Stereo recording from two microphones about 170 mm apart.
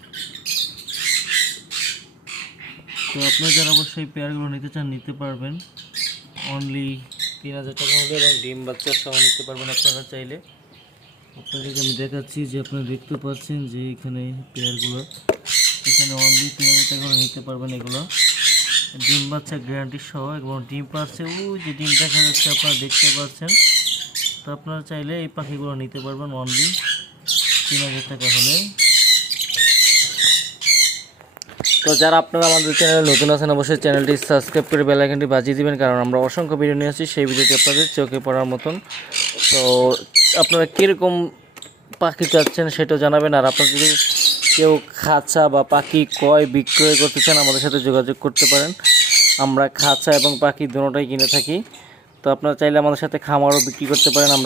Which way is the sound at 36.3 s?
10° right (ahead or behind).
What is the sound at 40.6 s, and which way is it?
Speech, centre (ahead or behind).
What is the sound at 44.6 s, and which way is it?
Squawk, 30° right (ahead or behind).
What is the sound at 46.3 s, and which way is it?
Speech, 25° right (ahead or behind).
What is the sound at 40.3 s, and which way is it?
Speech, 10° right (ahead or behind).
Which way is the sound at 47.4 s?
25° right (ahead or behind).